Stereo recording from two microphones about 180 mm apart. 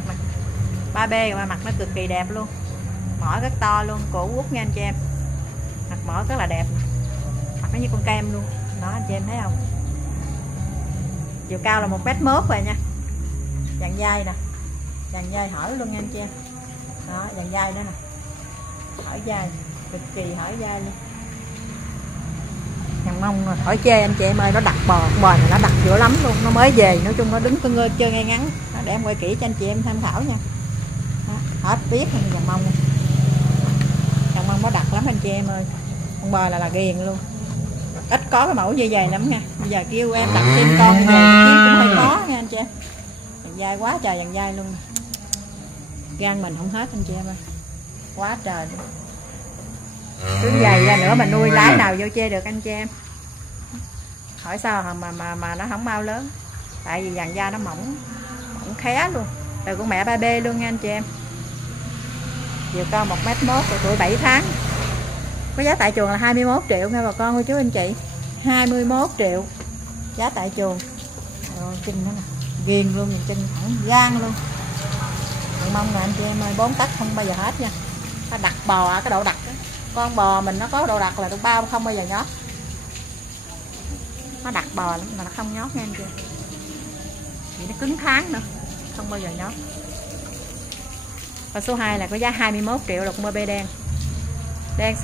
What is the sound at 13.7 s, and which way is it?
Speech, 20° left (ahead or behind).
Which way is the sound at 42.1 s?
25° right (ahead or behind).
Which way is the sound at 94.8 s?
10° right (ahead or behind).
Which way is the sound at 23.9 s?
10° right (ahead or behind).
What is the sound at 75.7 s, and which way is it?
Speech, 20° right (ahead or behind).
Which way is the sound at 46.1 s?
30° right (ahead or behind).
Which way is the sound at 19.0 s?
30° left (ahead or behind).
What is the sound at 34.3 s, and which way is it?
Speech, 30° right (ahead or behind).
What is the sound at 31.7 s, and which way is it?
Speech, 20° right (ahead or behind).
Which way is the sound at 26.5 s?
15° right (ahead or behind).